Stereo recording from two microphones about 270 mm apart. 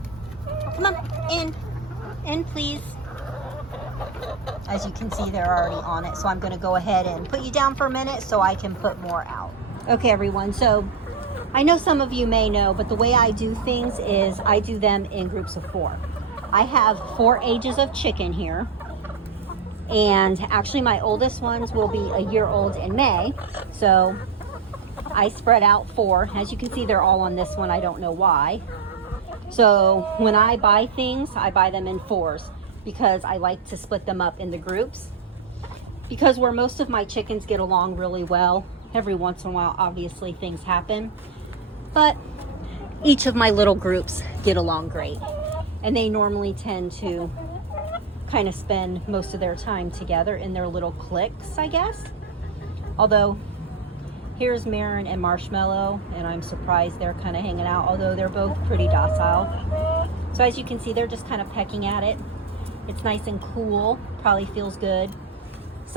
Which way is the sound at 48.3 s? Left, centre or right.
Centre.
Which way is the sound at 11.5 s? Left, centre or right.
Centre.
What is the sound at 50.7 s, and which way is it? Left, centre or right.
Speech, right.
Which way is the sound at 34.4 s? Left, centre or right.
Right.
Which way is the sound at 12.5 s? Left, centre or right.
Centre.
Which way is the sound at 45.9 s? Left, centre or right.
Right.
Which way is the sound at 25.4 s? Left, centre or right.
Right.